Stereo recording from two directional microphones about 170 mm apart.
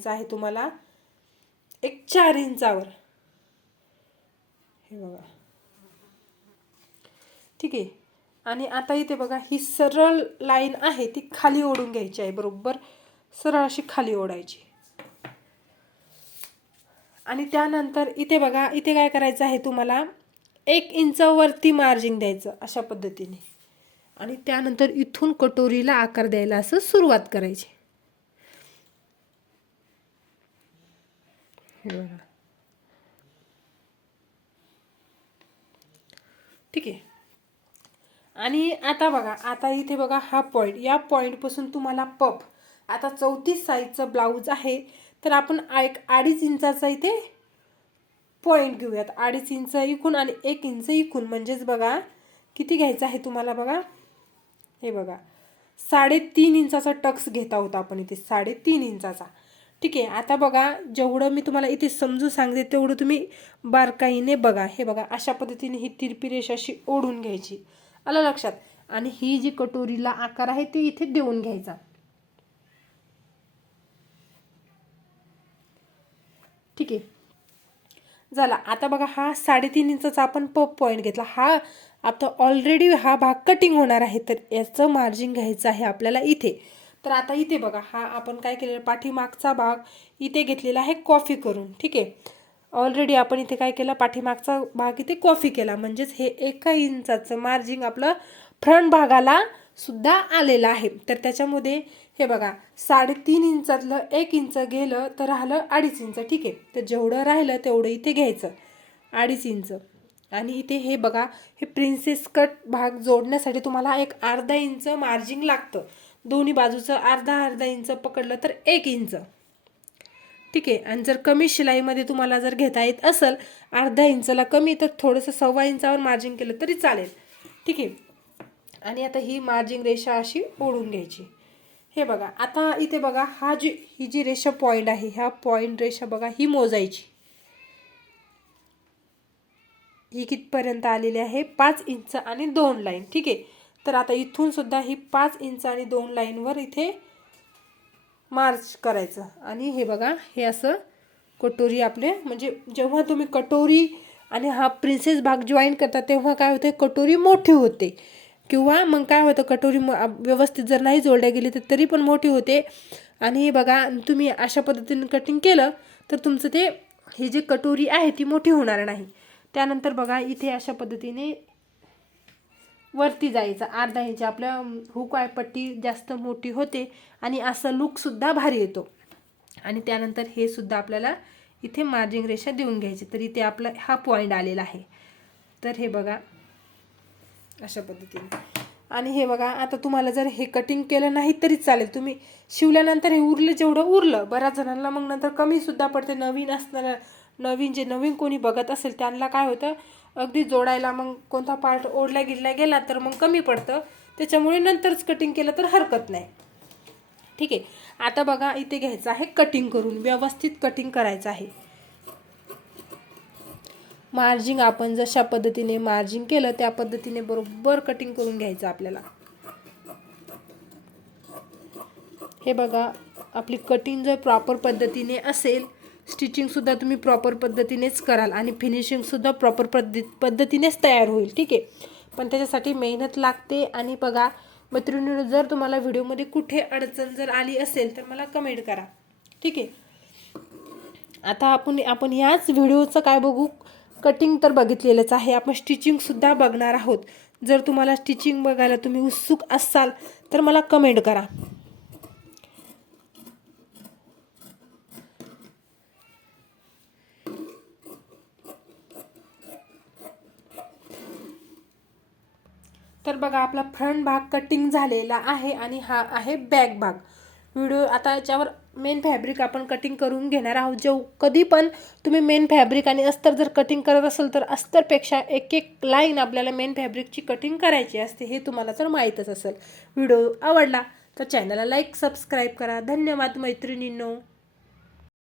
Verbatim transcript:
आहे तुम्हाला एक चार इंचावर, हे बघा, ठीक आहे। आणि आता इथे बघा ही सरळ लाईन आहे ती खाली ओढून घ्यायची आहे, बरोबर सरळ अशी खाली ओढायची। आणि त्यानंतर इथे बघा इथे काय करायचं आहे तुम्हाला, एक इंच वरती मार्जिन द्यायचं अशा पद्धतीने, आणि त्यानंतर इथून कटोरीला आकार द्यायला असं सुरुवात करायची। हे बघा, ठीक आहे। आणि आता बघा आता इथे बघा हा पॉईंट, या पॉईंटपासून तुम्हाला पफ, आता चौतीस साईजचं ब्लाऊज आहे तर आपण एक अडीच इंचाचा इथे पॉईंट घेऊयात, अडीच इंच इकून आणि एक इंच इकून, म्हणजेच बघा किती घ्यायचं आहे तुम्हाला, बघा हे बघा साडेतीन इंचाचा टक्स घेत आहोत आपण इथे, साडेतीन इंचाचा, ठीक आहे। आता बघा जेवढं मी तुम्हाला इथे समजून सांगते तेवढं तुम्ही बारकाईने बघा। हे बघा अशा पद्धतीने ही तिरपी रेषा अशी ओढून घ्यायची, आलं लक्षात। आणि ही जी कटोरीला आकार आहे ते इथे देऊन घ्यायचा, ठीक आहे, झाला। आता बघा हा साडेतीन इंचाचा आपण पफ पॉईंट घेतला, हा आता ऑलरेडी हा भाग कटिंग होणार आहे तर याचं मार्जिन घ्यायचं आहे आपल्याला इथे। तर आता इथे बघा हा आपण काय केलेलं, पाठीमागचा भाग इथे घेतलेला आहे कॉफी करून, ठीक आहे। ऑलरेडी आपण इथे काय केलं, पाठीमागचा भाग इथे कॉफी केला, म्हणजेच हे एका इंचाचं मार्जिन आपलं फ्रंट भागाला सुद्धा आलेलं आहे। तर त्याच्यामध्ये हे बघा साडेतीन इंचातलं एक इंच गेलं तर राहिलं अडीच इंच, ठीक आहे। तर जेवढं राहिलं तेवढं इथे घ्यायचं, अडीच इंच। आणि इथे हे बघा हे प्रिन्सेस कट भाग जोडण्यासाठी तुम्हाला एक अर्धा इंच मार्जिन लागतं, दोन्ही बाजूचं अर्धा अर्धा इंच पकडलं तर एक इंच, ठीक आहे। आणि जर कमी शिलाईमध्ये तुम्हाला जर घेता येत असेल अर्धा इंचला कमी तर थोडंसं सव्वा इंचावर मार्जिन केलं तरी चालेल, ठीक आहे। आणि आता ही मार्जिन रेषा अशी ओढून घ्यायची, हे बघा। आता इथे बघा हा जी ही जी रेषा पॉईंट आहे, ह्या पॉईंट रेषा बघा ही मोजायची, ही कितपर्यंत आलेली आहे, पाच इंच आणि दोन लाईन, ठीक आहे। तर आता इथून सुद्धा ही पाच इंच आणि दोन लाईनवर इथे मार्च करायचं। आणि हे बघा हे असं कटोरी आपले, म्हणजे जेव्हा तुम्ही कटोरी आणि हा प्रिन्सेस भाग जॉईन करता तेव्हा काय होते, कटोरी मोठी होते, किंवा मग काय होतं कटोरी व्यवस्थित जर नाही जोडल्या गेली तर तरी पण मोठी होते। आणि बघा तुम्ही अशा पद्धतीने कटिंग केलं तर तुमचं ते ही जी कटोरी आहे ती मोठी होणार नाही। त्यानंतर बघा इथे अशा पद्धतीने वरती जायचं, अर्धा इंच आपल्या हुक आहे पट्टी जास्त मोठी होते आणि असं लुकसुद्धा भारी येतो। आणि त्यानंतर हे सुद्धा आपल्याला इथे मार्जिन रेषा देऊन घ्यायची, तर इथे आपला हा पॉईंट आलेला आहे। तर हे बघा अशा पद्धतीने। आणि हे बघा आता तुम्हाला जर हे कटिंग केलं नाही तरी चालेल, तुम्ही शिवल्यानंतर हे उरलं जेवढं उरलं, बऱ्याच जणांना मग नंतर कमी सुद्धा पडते, नवीन असणारा नवीन जे नवीन कोणी बघत असेल त्यांना काय होतं अगदी जोडायला मग कोणता पार्ट ओढला गिरला गेला तर मग कमी पडतं, त्याच्यामुळे नंतरच कटिंग केलं तर हरकत नाही, ठीक आहे। आता बघा इथे घ्यायचं आहे कटिंग करून, व्यवस्थित कटिंग करायचं आहे। मार्जिन आपण जशा पद्धतीने मार्जिन केलं त्या पद्धतीने बरोबर कटिंग करून घ्यायचं आपल्याला। हे बघा आपली कटिंग जर प्रॉपर पद्धतीने असेल, स्टिचिंगसुद्धा तुम्ही प्रॉपर पद्धतीनेच कराल आणि फिनिशिंगसुद्धा प्रॉपर पद्धत पद्धतीनेच तयार होईल, ठीक आहे। पण त्याच्यासाठी मेहनत लागते। आणि बघा मैत्रिणींनो, जर तुम्हाला व्हिडिओमध्ये कुठे अडचण जर आली असेल तर मला कमेंट करा, ठीक आहे। आता आपण आपण याच व्हिडिओचं काय बघू, कटिंग तर बघितलेलंच आहे, आपण स्टिचिंगसुद्धा बघणार आहोत। जर तुम्हाला स्टिचिंग बघायला तुम्ही उत्सुक असाल तर मला कमेंट करा। तर बघा आपला फ्रंट भाग कटिंग झालेला आहे आणि हा आहे बॅक भाग। व्हिडिओ आता याच्यावर मेन फॅब्रिक आपण कटिंग करून घेणार आहोत। जो कधी पण तुम्ही मेन फॅब्रिक आणि अस्तर जर कटिंग करत असेल तर अस्तरपेक्षा एक एक लाईन आपल्याला मेन फॅब्रिकची कटिंग करायची असते, हे तुम्हाला तर माहीतच असेल। व्हिडिओ आवडला तर चॅनलला लाईक सबस्क्राईब करा। धन्यवाद मैत्रिणींनो।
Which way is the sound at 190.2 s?
20° left (ahead or behind).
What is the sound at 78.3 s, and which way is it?
A woman's voice, 15° left (ahead or behind).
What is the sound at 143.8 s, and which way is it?
A woman's voice, 20° left (ahead or behind).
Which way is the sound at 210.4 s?
20° right (ahead or behind).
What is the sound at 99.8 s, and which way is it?
A woman's voice, 30° left (ahead or behind).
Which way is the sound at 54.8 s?
30° left (ahead or behind).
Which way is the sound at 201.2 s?
20° left (ahead or behind).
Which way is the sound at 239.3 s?
30° left (ahead or behind).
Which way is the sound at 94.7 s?
25° left (ahead or behind).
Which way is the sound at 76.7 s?
20° left (ahead or behind).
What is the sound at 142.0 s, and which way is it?
A woman's voice, 5° right (ahead or behind).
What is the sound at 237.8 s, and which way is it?
A woman's voice, 60° left (ahead or behind).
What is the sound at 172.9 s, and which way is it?
A woman's voice, 5° right (ahead or behind).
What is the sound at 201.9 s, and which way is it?
Speech, 55° left (ahead or behind).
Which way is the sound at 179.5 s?
70° left (ahead or behind).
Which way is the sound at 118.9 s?
60° left (ahead or behind).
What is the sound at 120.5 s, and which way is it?
A woman's voice, 60° left (ahead or behind).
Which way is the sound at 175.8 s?
Centre (ahead or behind).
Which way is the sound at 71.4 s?
15° left (ahead or behind).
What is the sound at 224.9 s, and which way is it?
A woman's voice, 70° left (ahead or behind).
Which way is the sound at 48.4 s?
20° left (ahead or behind).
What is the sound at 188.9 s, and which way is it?
A woman's voice, 20° left (ahead or behind).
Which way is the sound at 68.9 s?
30° left (ahead or behind).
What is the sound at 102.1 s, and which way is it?
A woman's voice, 25° left (ahead or behind).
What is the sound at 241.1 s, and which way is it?
A woman's voice, 45° left (ahead or behind).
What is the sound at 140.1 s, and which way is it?
A woman's voice, 20° left (ahead or behind).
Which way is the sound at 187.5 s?
50° left (ahead or behind).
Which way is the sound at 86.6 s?
25° left (ahead or behind).